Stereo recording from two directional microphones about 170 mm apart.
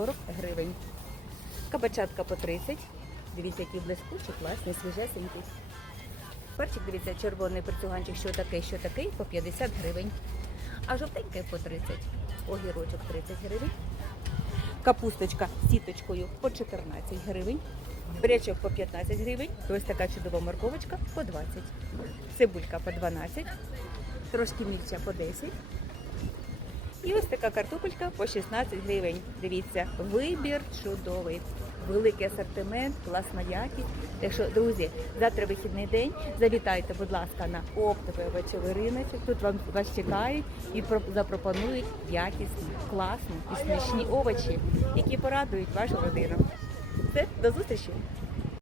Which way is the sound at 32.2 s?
10° left (ahead or behind).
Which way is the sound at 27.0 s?
5° left (ahead or behind).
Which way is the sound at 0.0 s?
15° left (ahead or behind).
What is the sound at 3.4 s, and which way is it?
Speech, 15° left (ahead or behind).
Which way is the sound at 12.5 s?
Centre (ahead or behind).